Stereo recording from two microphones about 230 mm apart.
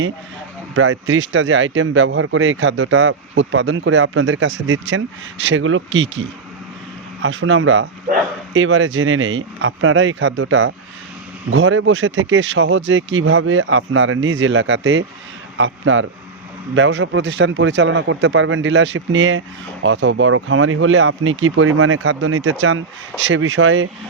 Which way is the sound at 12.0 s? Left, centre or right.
Right.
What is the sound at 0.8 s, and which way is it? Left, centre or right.
Speech, right.